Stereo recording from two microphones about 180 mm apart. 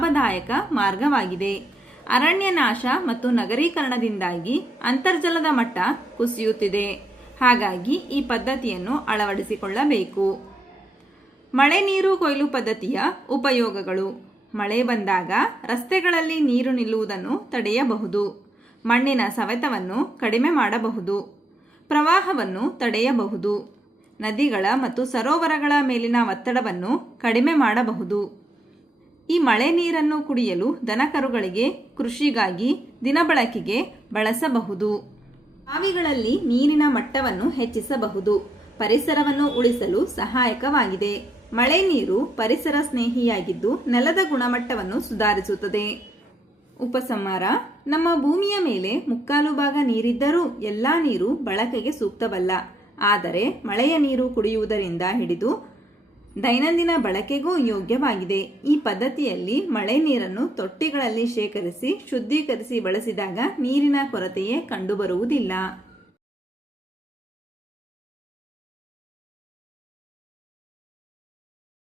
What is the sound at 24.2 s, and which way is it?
A woman's voice, 5° left (ahead or behind).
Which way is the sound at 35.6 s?
20° left (ahead or behind).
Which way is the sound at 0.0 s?
10° left (ahead or behind).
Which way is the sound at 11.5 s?
5° left (ahead or behind).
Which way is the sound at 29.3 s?
Centre (ahead or behind).